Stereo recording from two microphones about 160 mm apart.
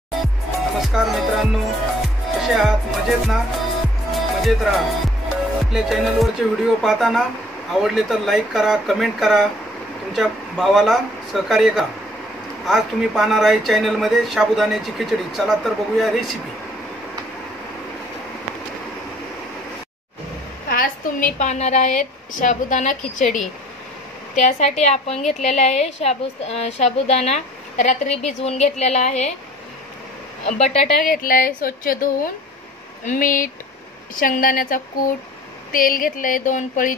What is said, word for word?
नमस्कार मित्रांनो, कसे आहात? मजेत ना? मजेत राहा। आपल्या चॅनलवरचे व्हिडिओ पाहताना आवडले तर लाईक करा, कमेंट करा, तुमच्या भावाला सहकार्य करा। आज तुम्ही पाहणार आहे चॅनलमध्ये साबुदाण्याची खिचडी। चला तर बघूया रेसिपी। आज तुम्ही पाहणार आहेत साबुदाणा खिचडी। त्यासाठी आपण घेतलेला आहे शाबू साबुदाणा रात्री भिजवून घेतलेला आहे। बटाटा घेतलाय स्वच्छ धुवून, मीठ, शेंगदाण्याचा कूट, तेल घेतलंय दोन पळी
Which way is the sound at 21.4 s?
45° left (ahead or behind).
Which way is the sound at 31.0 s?
60° left (ahead or behind).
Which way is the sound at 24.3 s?
45° left (ahead or behind).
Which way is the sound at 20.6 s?
65° left (ahead or behind).